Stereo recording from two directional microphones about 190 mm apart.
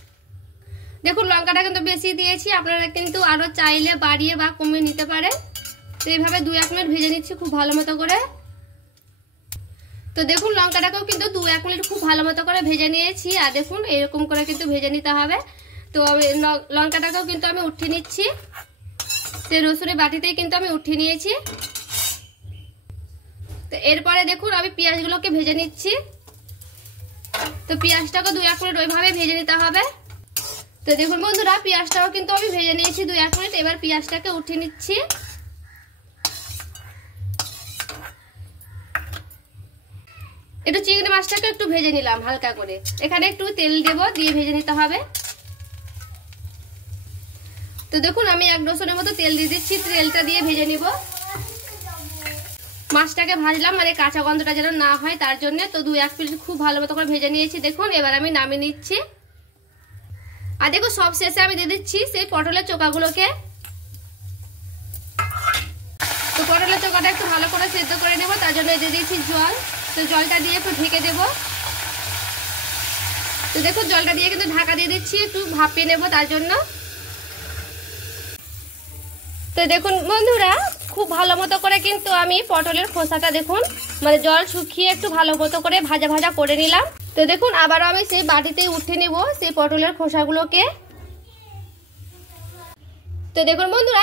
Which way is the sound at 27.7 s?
50° right (ahead or behind).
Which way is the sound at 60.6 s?
55° right (ahead or behind).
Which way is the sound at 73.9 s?
55° right (ahead or behind).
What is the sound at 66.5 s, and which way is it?
A woman's voice, 50° right (ahead or behind).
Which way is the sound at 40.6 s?
50° right (ahead or behind).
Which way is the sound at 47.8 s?
50° right (ahead or behind).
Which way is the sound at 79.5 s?
5° right (ahead or behind).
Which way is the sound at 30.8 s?
45° right (ahead or behind).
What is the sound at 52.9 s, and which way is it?
A woman's voice, 50° right (ahead or behind).